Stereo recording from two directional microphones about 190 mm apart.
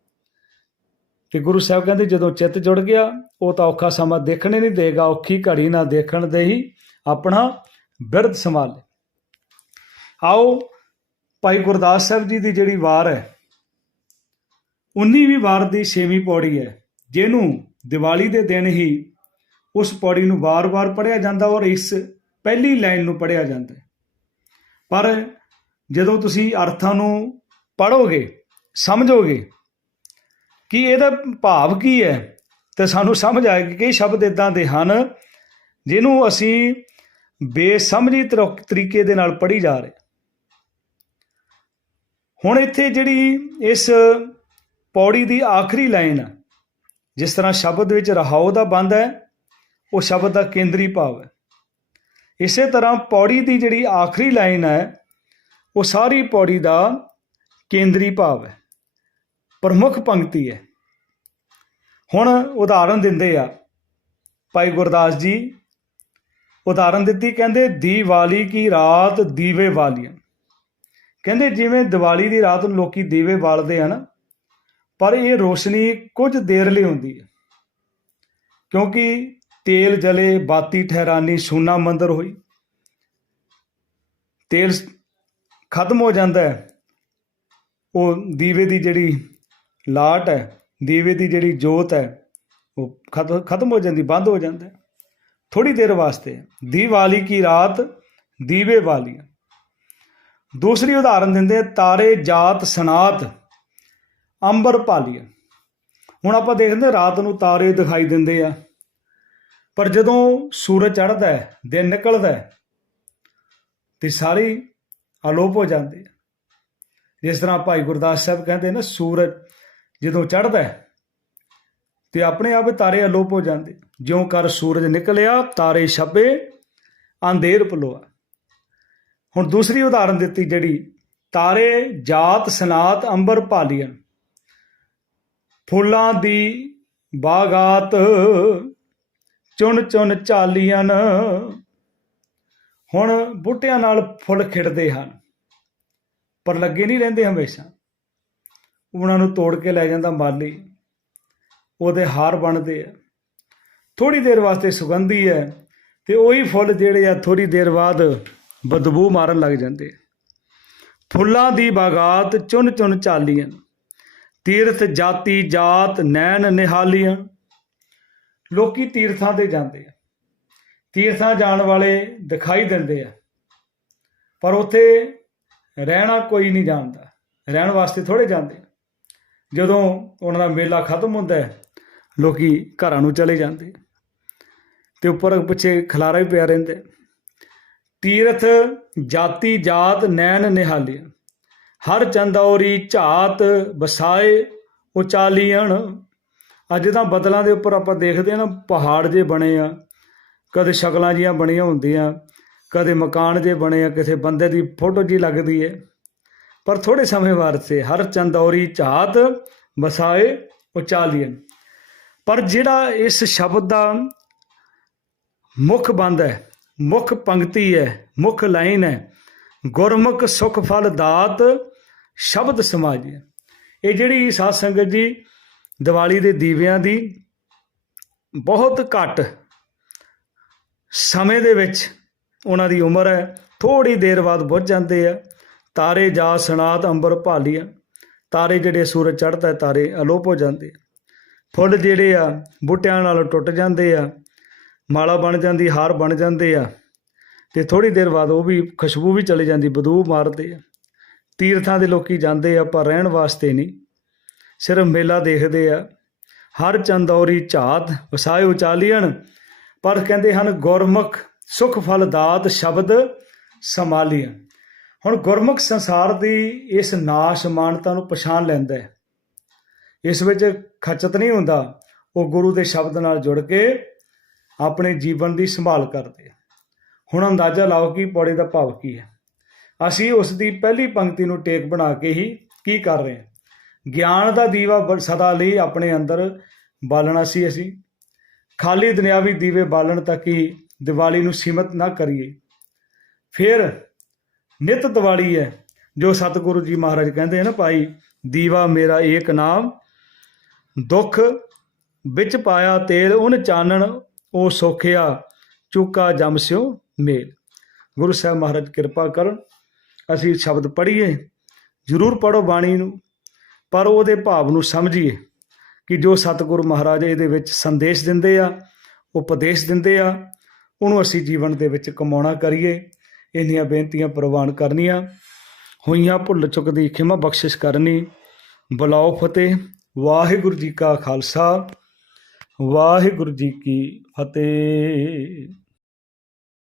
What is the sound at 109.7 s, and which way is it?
A man's voice, 30° left (ahead or behind).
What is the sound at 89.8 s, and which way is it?
A man's voice, 20° left (ahead or behind).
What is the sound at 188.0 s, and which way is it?
A man's voice, 25° left (ahead or behind).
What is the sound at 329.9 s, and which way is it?
Speech, 15° left (ahead or behind).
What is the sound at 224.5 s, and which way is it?
Speech, 30° left (ahead or behind).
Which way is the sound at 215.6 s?
40° left (ahead or behind).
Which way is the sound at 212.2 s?
35° left (ahead or behind).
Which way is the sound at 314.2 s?
35° left (ahead or behind).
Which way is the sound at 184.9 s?
30° left (ahead or behind).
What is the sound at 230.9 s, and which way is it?
Speech, 40° left (ahead or behind).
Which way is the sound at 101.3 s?
20° left (ahead or behind).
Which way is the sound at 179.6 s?
25° left (ahead or behind).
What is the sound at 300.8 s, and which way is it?
A man's voice, 40° left (ahead or behind).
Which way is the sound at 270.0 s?
20° left (ahead or behind).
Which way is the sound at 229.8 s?
40° left (ahead or behind).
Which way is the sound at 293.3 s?
25° left (ahead or behind).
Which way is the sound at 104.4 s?
20° left (ahead or behind).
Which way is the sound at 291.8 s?
25° left (ahead or behind).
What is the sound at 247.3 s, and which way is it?
Speech, 40° left (ahead or behind).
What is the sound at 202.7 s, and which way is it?
Speech, 30° left (ahead or behind).